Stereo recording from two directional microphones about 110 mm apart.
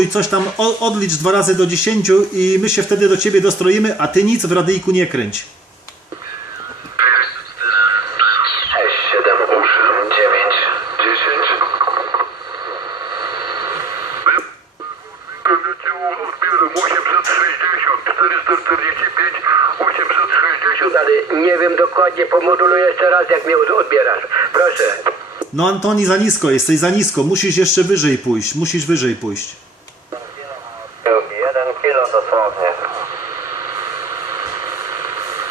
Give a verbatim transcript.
i coś tam odlicz dwa razy do dziesięciu i my się wtedy do ciebie dostroimy, a ty nic w radyjku nie kręć. sześć, siedem, osiem, dziewięć, dziesięć. Odbieram osiemset sześćdziesiąt, czterysta czterdzieści pięć, osiemset sześćdziesiąt. Ale nie wiem dokładnie, pomoduluję jeszcze raz, jak mnie odbierasz. Proszę. No Antoni, za nisko jesteś, za nisko. Musisz jeszcze wyżej pójść, musisz wyżej pójść. Jeden kilo dosłownie.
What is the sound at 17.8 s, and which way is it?
Speech, 30° right (ahead or behind).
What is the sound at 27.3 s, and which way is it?
Speech, 25° left (ahead or behind).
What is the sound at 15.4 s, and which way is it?
Radio, 30° right (ahead or behind).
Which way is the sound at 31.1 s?
35° right (ahead or behind).